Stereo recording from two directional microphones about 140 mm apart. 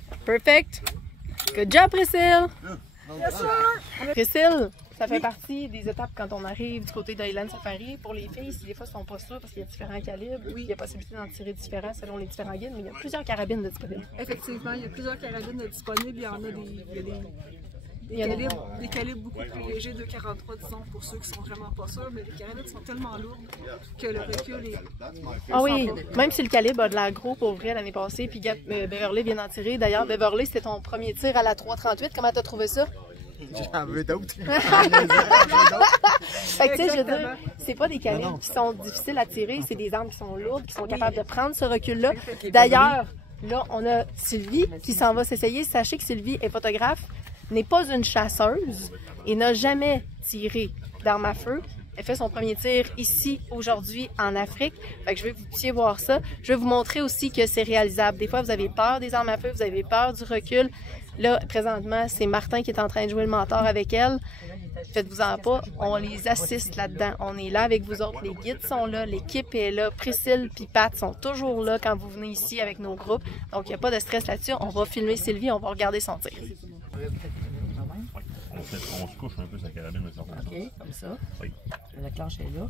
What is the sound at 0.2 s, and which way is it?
Speech, centre (ahead or behind).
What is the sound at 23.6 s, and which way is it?
Speech, 35° right (ahead or behind).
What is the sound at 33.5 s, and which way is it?
Speech, 40° right (ahead or behind).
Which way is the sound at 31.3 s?
25° left (ahead or behind).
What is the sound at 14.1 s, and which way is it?
Speech, 35° right (ahead or behind).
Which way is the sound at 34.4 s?
20° left (ahead or behind).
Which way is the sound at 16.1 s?
40° right (ahead or behind).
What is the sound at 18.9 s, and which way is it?
Speech, 40° right (ahead or behind).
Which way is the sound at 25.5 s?
10° left (ahead or behind).